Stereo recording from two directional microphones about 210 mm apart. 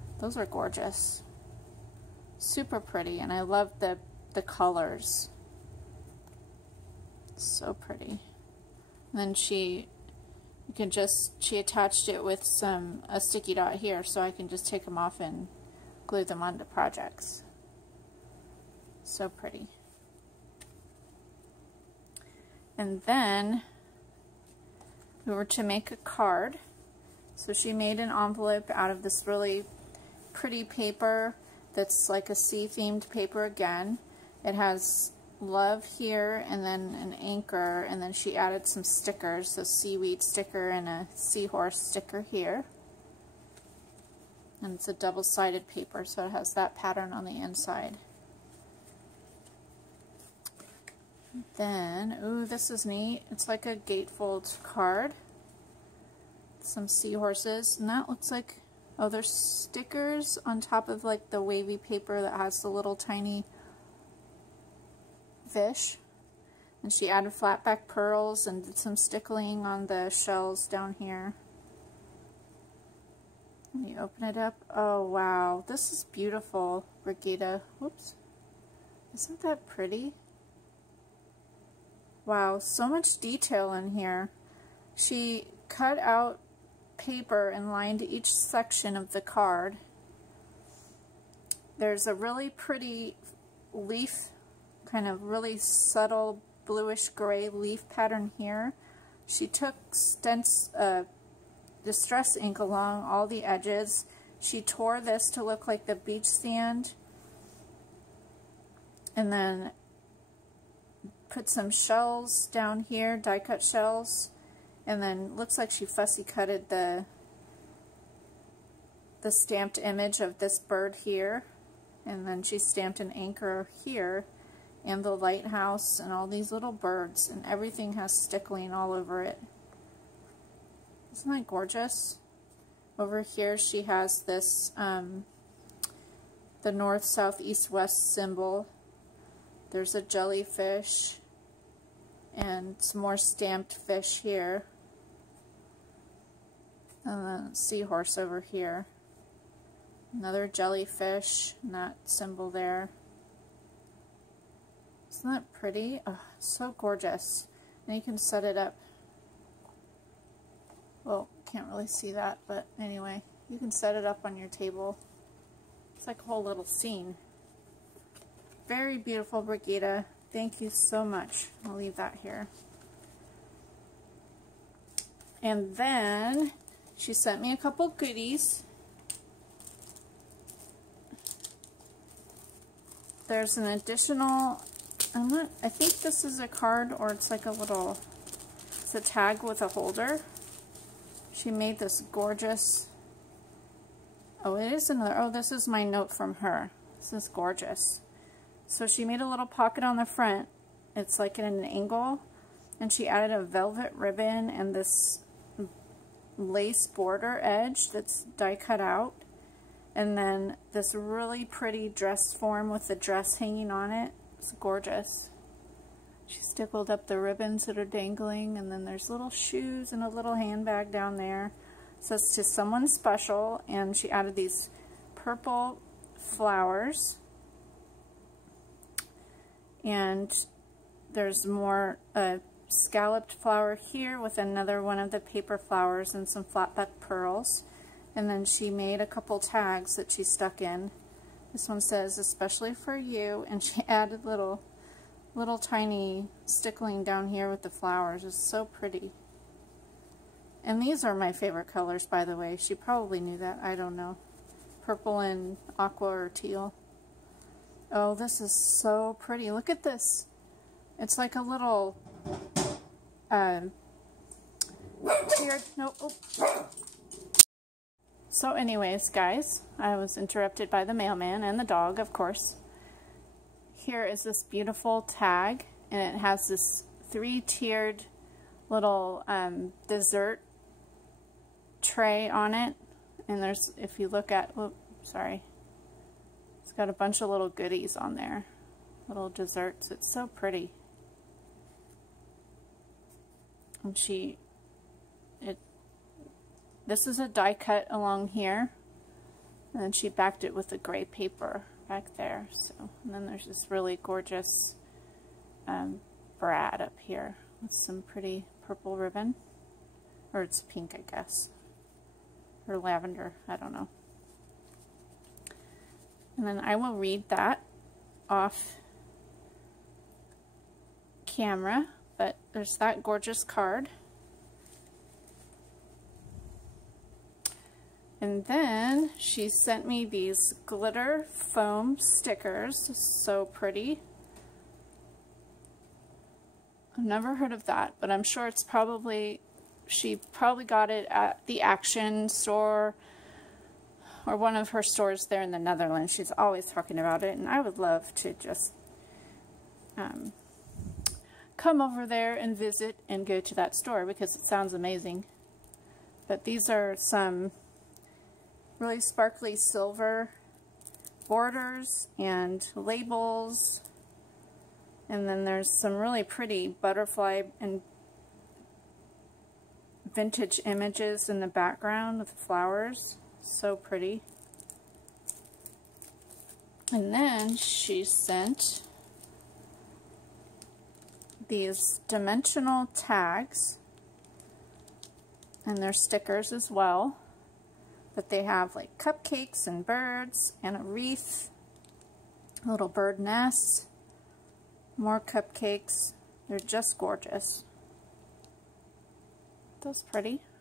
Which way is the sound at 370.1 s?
10° left (ahead or behind).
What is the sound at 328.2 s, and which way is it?
A woman's voice, 10° left (ahead or behind).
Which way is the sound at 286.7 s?
10° left (ahead or behind).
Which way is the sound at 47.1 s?
15° left (ahead or behind).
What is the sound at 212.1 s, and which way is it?
A woman's voice, 10° left (ahead or behind).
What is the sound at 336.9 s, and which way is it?
A woman's voice, 5° left (ahead or behind).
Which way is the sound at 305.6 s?
10° left (ahead or behind).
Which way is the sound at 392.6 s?
15° left (ahead or behind).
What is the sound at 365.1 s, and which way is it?
A woman's voice, 10° left (ahead or behind).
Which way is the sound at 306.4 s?
10° left (ahead or behind).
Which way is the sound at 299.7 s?
10° left (ahead or behind).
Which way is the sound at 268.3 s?
10° left (ahead or behind).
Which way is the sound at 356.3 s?
10° left (ahead or behind).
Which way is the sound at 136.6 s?
15° left (ahead or behind).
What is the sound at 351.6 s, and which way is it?
A woman's voice, 5° left (ahead or behind).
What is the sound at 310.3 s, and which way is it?
A woman's voice, 10° left (ahead or behind).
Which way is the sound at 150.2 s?
15° left (ahead or behind).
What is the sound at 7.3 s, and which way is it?
A woman's voice, 15° left (ahead or behind).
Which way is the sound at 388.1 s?
15° left (ahead or behind).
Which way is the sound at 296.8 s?
10° left (ahead or behind).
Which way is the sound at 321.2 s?
5° left (ahead or behind).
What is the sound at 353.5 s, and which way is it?
A woman's voice, 5° left (ahead or behind).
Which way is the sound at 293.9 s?
10° left (ahead or behind).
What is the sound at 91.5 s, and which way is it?
A woman's voice, 10° left (ahead or behind).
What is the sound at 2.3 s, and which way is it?
A woman's voice, 15° left (ahead or behind).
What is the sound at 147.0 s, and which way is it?
A woman's voice, 15° left (ahead or behind).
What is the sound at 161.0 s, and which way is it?
A woman's voice, 15° left (ahead or behind).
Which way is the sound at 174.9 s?
10° left (ahead or behind).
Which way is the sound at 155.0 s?
15° left (ahead or behind).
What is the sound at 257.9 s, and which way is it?
A woman's voice, 15° left (ahead or behind).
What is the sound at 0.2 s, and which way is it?
A woman's voice, 15° left (ahead or behind).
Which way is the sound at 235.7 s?
10° left (ahead or behind).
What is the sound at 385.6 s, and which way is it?
A woman's voice, 15° left (ahead or behind).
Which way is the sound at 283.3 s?
10° left (ahead or behind).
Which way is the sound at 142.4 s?
15° left (ahead or behind).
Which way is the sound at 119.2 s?
15° left (ahead or behind).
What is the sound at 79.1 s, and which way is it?
A woman's voice, 10° left (ahead or behind).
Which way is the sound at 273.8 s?
10° left (ahead or behind).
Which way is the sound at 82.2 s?
15° left (ahead or behind).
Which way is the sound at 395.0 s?
15° left (ahead or behind).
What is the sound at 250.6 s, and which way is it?
A woman's voice, 15° left (ahead or behind).